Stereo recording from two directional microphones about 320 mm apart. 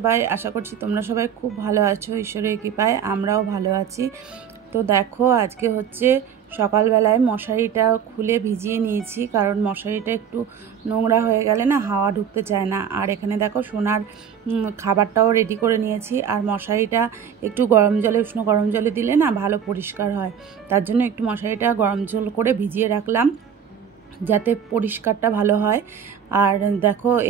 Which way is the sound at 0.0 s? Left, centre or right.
Centre.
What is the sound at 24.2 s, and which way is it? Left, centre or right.
A woman's voice, centre.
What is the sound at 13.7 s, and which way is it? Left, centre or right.
A woman's voice, centre.